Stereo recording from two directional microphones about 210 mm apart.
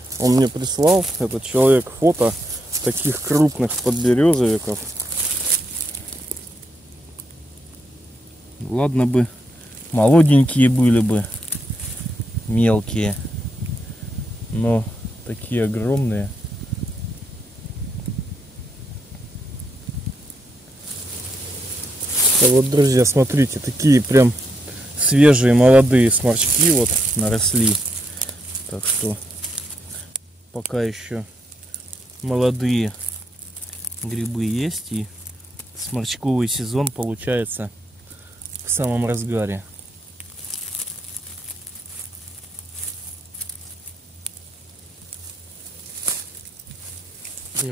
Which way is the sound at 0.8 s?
Centre (ahead or behind).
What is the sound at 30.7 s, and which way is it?
Speech, centre (ahead or behind).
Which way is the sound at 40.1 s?
Centre (ahead or behind).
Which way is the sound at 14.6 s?
10° left (ahead or behind).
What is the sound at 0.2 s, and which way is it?
Speech, 20° right (ahead or behind).